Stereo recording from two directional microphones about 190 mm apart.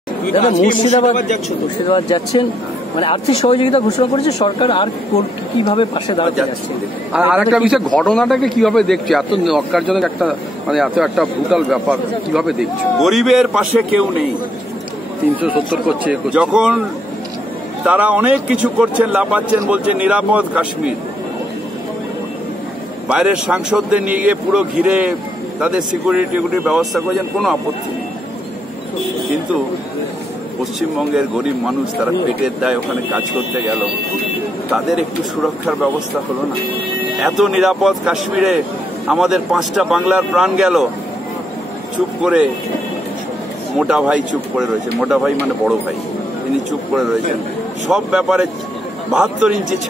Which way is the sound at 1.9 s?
25° left (ahead or behind).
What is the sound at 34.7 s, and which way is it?
A man's voice, 5° right (ahead or behind).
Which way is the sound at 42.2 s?
5° right (ahead or behind).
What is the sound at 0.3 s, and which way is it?
Speech, 40° left (ahead or behind).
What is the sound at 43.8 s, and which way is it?
A man's voice, 5° right (ahead or behind).